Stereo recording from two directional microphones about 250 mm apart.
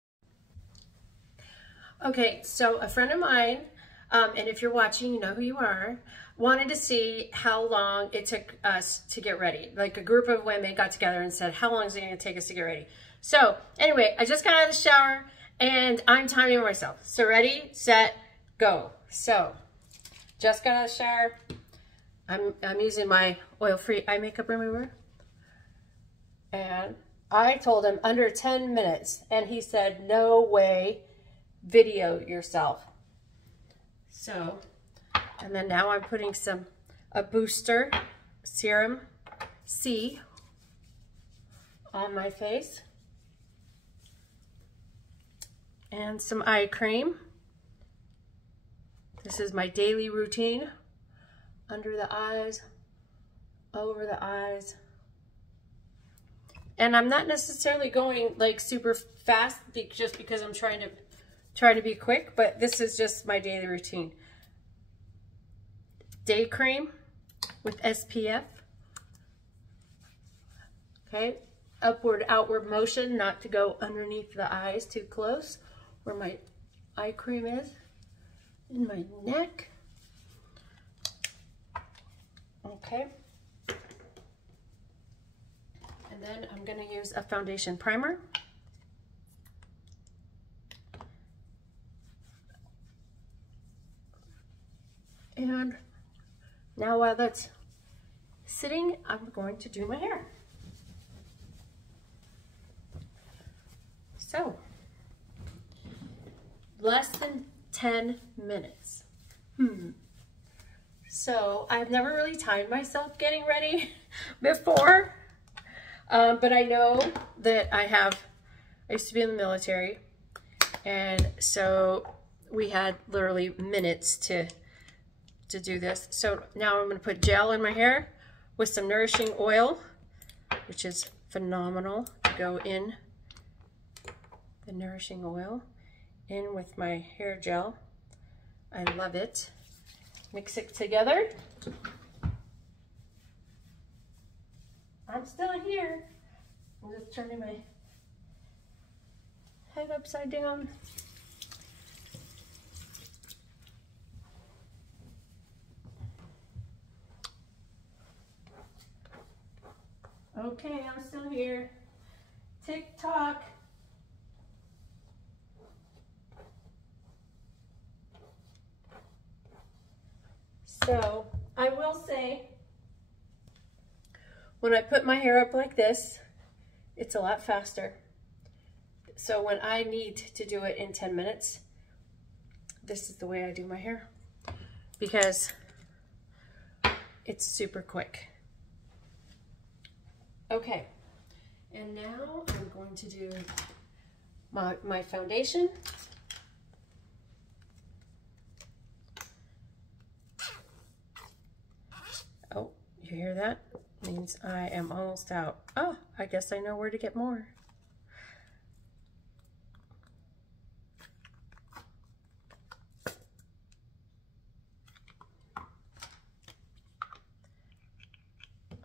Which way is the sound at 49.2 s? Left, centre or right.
Centre.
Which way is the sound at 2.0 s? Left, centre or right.
Centre.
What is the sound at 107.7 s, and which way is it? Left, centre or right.
A woman's voice, centre.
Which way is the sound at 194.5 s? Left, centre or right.
Centre.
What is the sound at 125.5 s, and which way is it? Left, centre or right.
Speech, centre.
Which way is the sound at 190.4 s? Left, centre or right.
Centre.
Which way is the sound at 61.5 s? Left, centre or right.
Centre.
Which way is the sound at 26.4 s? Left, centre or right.
Centre.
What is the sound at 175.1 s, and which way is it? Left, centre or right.
A woman's voice, centre.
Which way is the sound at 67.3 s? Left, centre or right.
Centre.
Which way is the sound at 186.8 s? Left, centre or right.
Centre.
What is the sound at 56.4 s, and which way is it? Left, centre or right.
A woman's voice, centre.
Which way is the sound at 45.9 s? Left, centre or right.
Centre.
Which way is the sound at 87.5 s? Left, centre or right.
Centre.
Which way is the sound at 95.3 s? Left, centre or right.
Centre.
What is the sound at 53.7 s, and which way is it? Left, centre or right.
A woman's voice, centre.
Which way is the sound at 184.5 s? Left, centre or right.
Centre.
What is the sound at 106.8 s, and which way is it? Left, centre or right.
A woman's voice, centre.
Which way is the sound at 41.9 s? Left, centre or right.
Centre.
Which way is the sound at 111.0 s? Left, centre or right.
Centre.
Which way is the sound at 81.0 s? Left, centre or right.
Centre.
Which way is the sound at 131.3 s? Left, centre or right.
Centre.